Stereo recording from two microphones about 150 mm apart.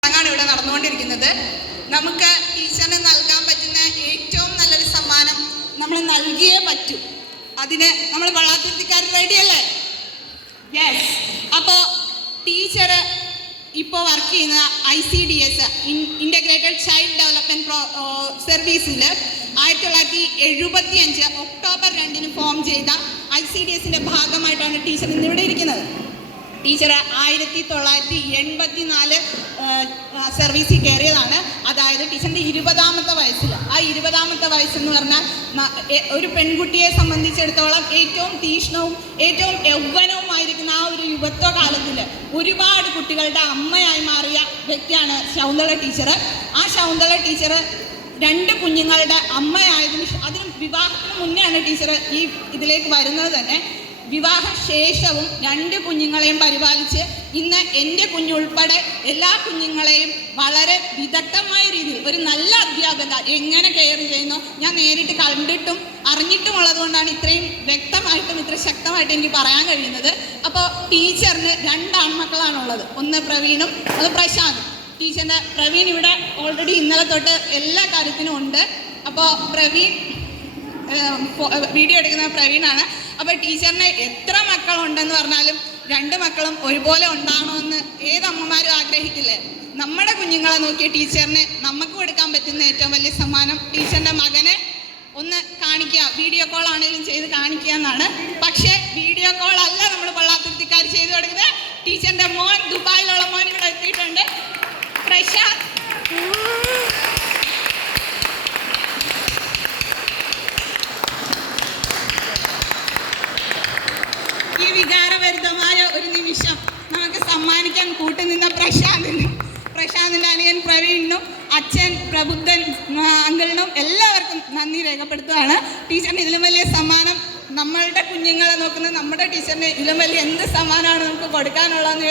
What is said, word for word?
ചടങ്ങാണ് ഇവിടെ നടന്നുകൊണ്ടിരിക്കുന്നത്. നമുക്ക് ടീച്ചറിന് നൽകാൻ പറ്റുന്ന ഏറ്റവും നല്ലൊരു സമ്മാനം നമ്മൾ നൽകിയേ പറ്റൂ. അതിന് നമ്മൾ വളാതിർത്തിക്കാർ റെഡിയല്ലേ? യെസ്. അപ്പോൾ ടീച്ചർ ഇപ്പോൾ വർക്ക് ചെയ്യുന്ന I C D S integrated child development pro സർവീസിൽ ആയിരത്തി തൊള്ളായിരത്തി എഴുപത്തി അഞ്ച് ഒക്ടോബർ രണ്ടിന് ഫോം ചെയ്ത ഐ സി ഡി എസിൻ്റെ ഭാഗമായിട്ടാണ് ടീച്ചർ ഇന്നിവിടെ ഇരിക്കുന്നത്. ടീച്ചർ ആയിരത്തി തൊള്ളായിരത്തി എൺപത്തി നാല് സർവീസിൽ കയറിയതാണ്. അതായത് ടീച്ചറിൻ്റെ ഇരുപതാമത്തെ വയസ്സിൽ. ആ ഇരുപതാമത്തെ വയസ്സെന്ന് പറഞ്ഞാൽ ഒരു പെൺകുട്ടിയെ സംബന്ധിച്ചിടത്തോളം ഏറ്റവും തീക്ഷ്ണവും ഏറ്റവും യൗവനവുമായിരിക്കുന്ന ആ ഒരു യുവത്വ കാലത്തിൽ ഒരുപാട് കുട്ടികളുടെ അമ്മയായി മാറിയ വ്യക്തിയാണ് ശൗന്തള ടീച്ചർ. ആ ശൗന്തള ടീച്ചർ രണ്ട് കുഞ്ഞുങ്ങളുടെ അമ്മയായതിന് അതിന് വിവാഹത്തിന് മുന്നെയാണ് ടീച്ചർ ഈ ഇതിലേക്ക് വരുന്നത് തന്നെ. വിവാഹശേഷവും രണ്ട് കുഞ്ഞുങ്ങളെയും പരിപാലിച്ച് ഇന്ന് എൻ്റെ കുഞ്ഞുൾപ്പെടെ എല്ലാ കുഞ്ഞുങ്ങളെയും വളരെ വിദഗ്ധമായ രീതിയിൽ ഒരു നല്ല അധ്യാപക എങ്ങനെ കെയർ ചെയ്യുന്നു ഞാൻ നേരിട്ട് കണ്ടിട്ടും അറിഞ്ഞിട്ടും ഉള്ളത് കൊണ്ടാണ് ഇത്രയും വ്യക്തമായിട്ടും ഇത്ര ശക്തമായിട്ട് എനിക്ക് പറയാൻ കഴിയുന്നത്. അപ്പോൾ ടീച്ചറിന് രണ്ട് ആൺമക്കളാണുള്ളത്. ഒന്ന് പ്രവീണും അത് പ്രശാന്തും. ടീച്ചറിൻ്റെ പ്രവീൺ ഇവിടെ ഓൾറെഡി ഇന്നലെ തൊട്ട് എല്ലാ കാര്യത്തിനും ഉണ്ട്. അപ്പോൾ പ്രവീൺ വീഡിയോ എടുക്കുന്ന പ്രവീണാണ്. അപ്പോൾ ടീച്ചറിന് എത്ര മക്കളുണ്ടെന്ന് പറഞ്ഞാലും രണ്ട് മക്കളും ഒരുപോലെ ഉണ്ടാകണമെന്ന് ഏതമ്മമാരും ആഗ്രഹിക്കില്ലേ? നമ്മുടെ കുഞ്ഞുങ്ങളെ നോക്കിയ ടീച്ചറിന് നമുക്ക് കൊടുക്കാൻ പറ്റുന്ന ഏറ്റവും വലിയ സമ്മാനം ടീച്ചറിൻ്റെ മകനെ ഒന്ന് കാണിക്കുക, വീഡിയോ കോൾ ആണെങ്കിലും ചെയ്ത് കാണിക്കുക എന്നാണ്. പക്ഷേ വീഡിയോ കോൾ അല്ല നമ്മൾ പള്ളാത്തുരുത്തിക്കാർ ചെയ്ത് കൊടുക്കുന്നത്. ടീച്ചറിൻ്റെ മോൻ, ദുബായിലുള്ള മോൻ ഇവിടെ എത്തിയിട്ടുണ്ട്. പ്രശാന്ത് ഈ വികാരഭരിതമായ ഒരു നിമിഷം നമുക്ക് സമ്മാനിക്കാൻ കൂട്ടുനിന്ന പ്രശാന്തിനും പ്രശാന്തിൻ്റെ അനിയൻ പ്രവീണിനും അച്ഛൻ പ്രബുദ്ധൻ അങ്കിളിനും എല്ലാവർക്കും നന്ദി രേഖപ്പെടുത്തുകയാണ്. ടീച്ചറിന് ഇതിലും വലിയ സമ്മാനം നമ്മളുടെ കുഞ്ഞുങ്ങളെ നോക്കുന്ന നമ്മുടെ ടീച്ചറിന് ഇതിലും വലിയ എന്ത് സമ്മാനമാണ് നമുക്ക് കൊടുക്കാനുള്ളതെന്ന്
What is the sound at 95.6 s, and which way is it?
A woman's voice, 35° left (ahead or behind).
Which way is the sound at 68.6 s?
35° left (ahead or behind).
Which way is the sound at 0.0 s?
90° left.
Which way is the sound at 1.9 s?
85° left.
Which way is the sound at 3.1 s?
80° left.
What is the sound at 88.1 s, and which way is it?
A woman's voice, 40° left (ahead or behind).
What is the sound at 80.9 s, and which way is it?
Speech, 35° left (ahead or behind).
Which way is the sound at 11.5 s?
45° left (ahead or behind).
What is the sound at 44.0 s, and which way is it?
A woman's voice, 40° left (ahead or behind).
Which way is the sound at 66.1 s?
35° left (ahead or behind).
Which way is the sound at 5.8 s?
45° left (ahead or behind).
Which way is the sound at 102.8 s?
35° left (ahead or behind).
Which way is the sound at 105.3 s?
35° left (ahead or behind).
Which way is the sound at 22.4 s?
40° left (ahead or behind).